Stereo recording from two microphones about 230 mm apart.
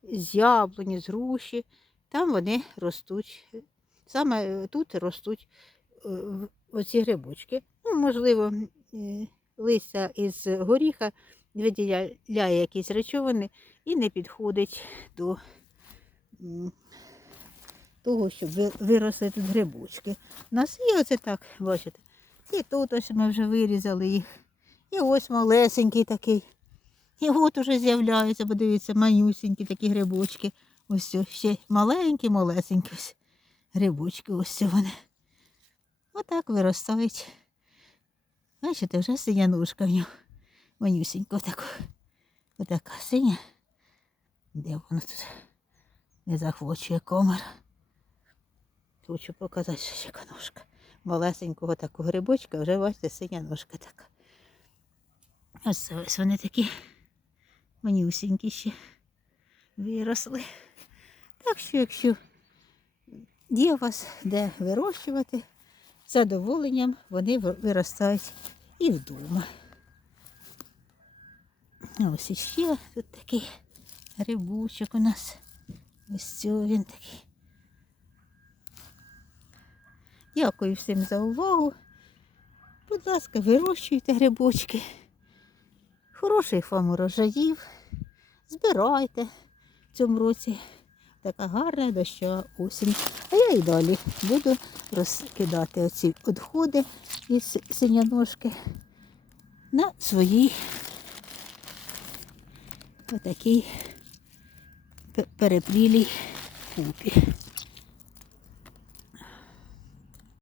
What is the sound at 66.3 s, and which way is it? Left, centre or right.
Speech, left.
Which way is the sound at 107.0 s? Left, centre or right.
Left.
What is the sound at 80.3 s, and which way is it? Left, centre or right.
Speech, centre.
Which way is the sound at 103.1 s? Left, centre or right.
Left.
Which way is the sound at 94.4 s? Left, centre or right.
Centre.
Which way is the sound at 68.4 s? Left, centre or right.
Left.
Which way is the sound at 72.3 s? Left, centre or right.
Centre.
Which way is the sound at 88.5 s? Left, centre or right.
Centre.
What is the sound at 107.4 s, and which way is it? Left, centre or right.
Biting, centre.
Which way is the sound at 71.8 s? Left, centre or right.
Left.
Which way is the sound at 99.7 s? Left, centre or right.
Left.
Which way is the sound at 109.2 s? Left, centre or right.
Centre.